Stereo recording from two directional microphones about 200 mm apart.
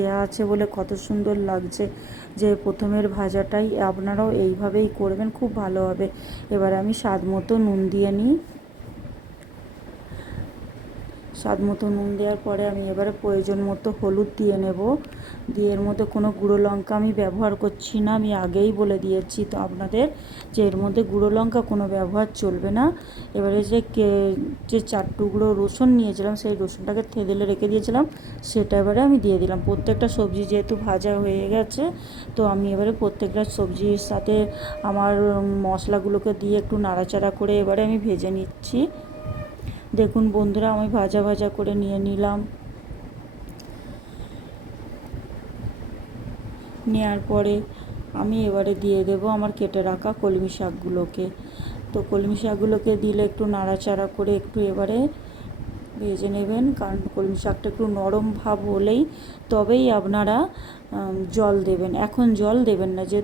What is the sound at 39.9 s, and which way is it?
A woman's voice, 35° right (ahead or behind).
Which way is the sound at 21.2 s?
25° right (ahead or behind).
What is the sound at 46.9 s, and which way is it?
A woman's voice, 35° right (ahead or behind).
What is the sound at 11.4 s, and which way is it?
A woman's voice, 20° right (ahead or behind).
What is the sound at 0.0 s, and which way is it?
A woman's voice, 15° right (ahead or behind).